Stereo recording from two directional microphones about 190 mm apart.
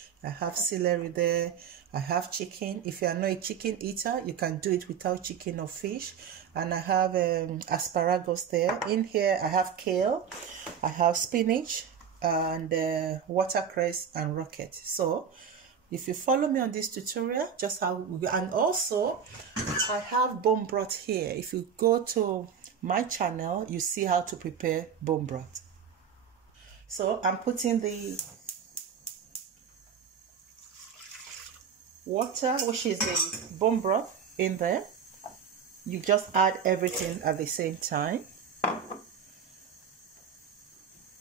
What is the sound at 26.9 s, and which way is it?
Speech, 40° right (ahead or behind).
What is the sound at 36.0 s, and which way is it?
Speech, 45° right (ahead or behind).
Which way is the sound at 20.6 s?
55° right (ahead or behind).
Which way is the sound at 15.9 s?
45° right (ahead or behind).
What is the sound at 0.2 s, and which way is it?
Speech, 50° right (ahead or behind).